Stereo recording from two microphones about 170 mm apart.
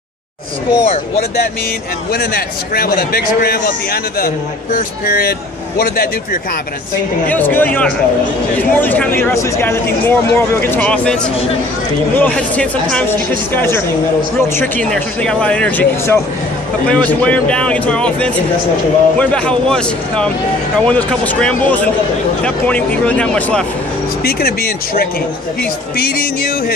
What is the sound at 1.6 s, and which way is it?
A man's voice, 65° left (ahead or behind).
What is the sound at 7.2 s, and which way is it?
Speech, 10° left (ahead or behind).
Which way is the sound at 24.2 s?
60° left (ahead or behind).